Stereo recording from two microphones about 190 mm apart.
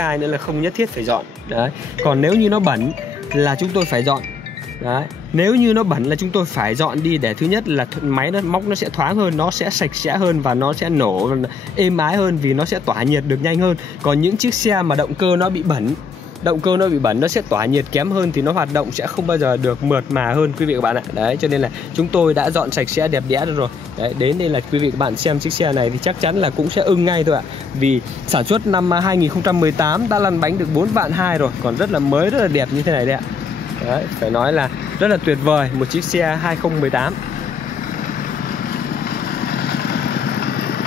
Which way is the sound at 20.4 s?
10° right (ahead or behind).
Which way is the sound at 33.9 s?
5° right (ahead or behind).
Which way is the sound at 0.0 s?
10° right (ahead or behind).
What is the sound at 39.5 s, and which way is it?
Vehicle, 55° left (ahead or behind).